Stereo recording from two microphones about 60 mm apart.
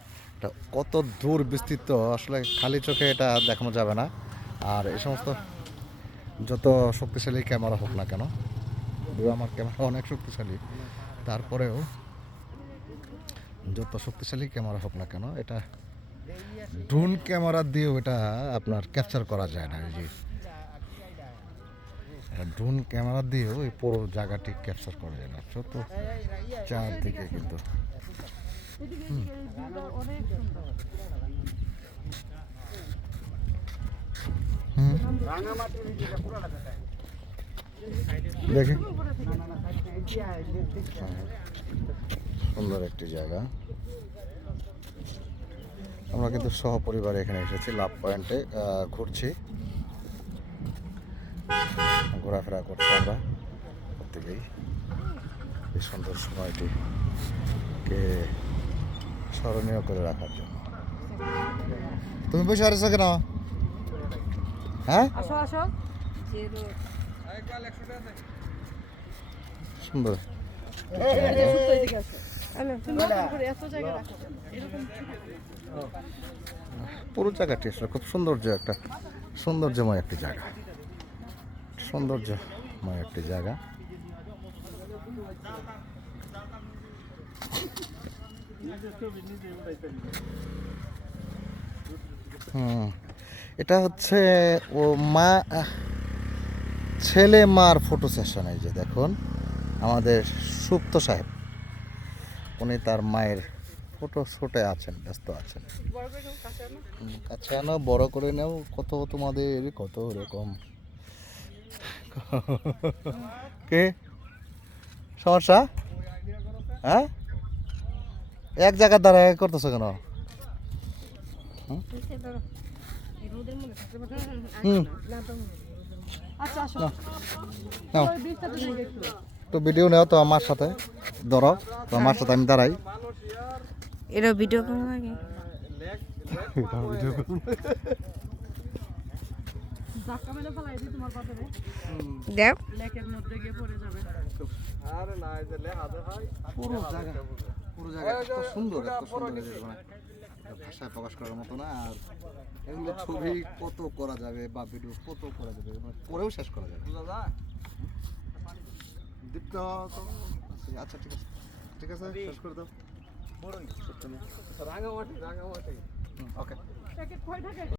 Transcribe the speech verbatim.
এটা কত দূর বিস্তৃত আসলে খালি চোখে এটা দেখানো যাবে না। আর এই সমস্ত যত শক্তিশালী ক্যামেরা হোক না কেন, আমার ক্যামেরা অনেক শক্তিশালী, তারপরেও যত শক্তিশালী ক্যামেরা হোক না কেন এটা ড্রোন ক্যামেরা দিয়েও এটা আপনার ক্যাপচার করা যায় না। এই যে ড্রোন ক্যামেরা দিয়েও এই পুরো জায়গাটি ক্যাপচার করা যায় না, যত চারদিকে কিন্তু দেখে সুন্দর একটি জায়গা। আমরা কিন্তু সহপরিবারে এখানে এসেছি, লাভ পয়েন্টে ঘুরছি, ঘোরাফেরা করছি আমরা প্রত্যেকেই। এই সুন্দর সময়টিকে স্মরণীয় করে রাখার জন্য। তুমি বসে আসছো কেন? হ্যাঁ, সুন্দর পুরো জায়গাটি আসলে খুব সৌন্দর্য, একটা সৌন্দর্যময় একটি জায়গা, সৌন্দর্যময় একটি জায়গা। হুম, এটা হচ্ছে ও মা ছেলে মার ফটো সেশন। এই যে দেখুন আমাদের সুপ্ত সাহেব, উনি তার মায়ের ফটো শুটে আছেন, ব্যস্ত আছেন। কাছে আনো, বড় করে নাও, কত তোমাদের কত রকম। কে সমস্যা? হ্যাঁ, এক জায়গার দ্বারা করতেছো কেন? তো ভিডিও নেও তো আমার সাথে, ধরো তো আমার সাথে আমি দাঁড়াই। এটা ভিডিও করো নাকি? এটা ভিডিও করো। ধাক্কা মেরে ফেলাই দি তোমার পাতে রে। দেখ লেকের মধ্যে গিয়ে পড়ে যাবে। আরে না, এই যে লেক আদে হয় পুরো জায়গা, পুরো জায়গা এত সুন্দর, এত সুন্দর মানে ভাষায় প্রকাশ করার মতো না। আর এগুলো ছবি কত করা যাবে বা ভিডিও কত করা যাবে, পরেও শেষ করা যাবে। দীপ্ত আচ্ছা ঠিক আছে, ঠিক আছে শেষ করে দাও। রাঙামাটি রাঙামাটি ওকে।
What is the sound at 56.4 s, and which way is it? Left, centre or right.
Speech, left.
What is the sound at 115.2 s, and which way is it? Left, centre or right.
Speech, left.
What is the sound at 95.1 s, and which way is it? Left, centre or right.
Speech, left.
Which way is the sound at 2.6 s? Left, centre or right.
Centre.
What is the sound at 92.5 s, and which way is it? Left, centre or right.
A man's voice, left.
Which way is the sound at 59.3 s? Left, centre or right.
Left.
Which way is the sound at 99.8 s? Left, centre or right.
Left.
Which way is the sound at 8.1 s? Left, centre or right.
Centre.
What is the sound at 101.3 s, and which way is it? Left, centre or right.
Vehicle, right.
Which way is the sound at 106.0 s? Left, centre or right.
Left.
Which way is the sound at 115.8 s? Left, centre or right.
Right.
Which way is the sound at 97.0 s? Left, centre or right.
Left.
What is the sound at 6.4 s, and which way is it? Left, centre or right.
Speech, left.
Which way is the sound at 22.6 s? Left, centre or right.
Left.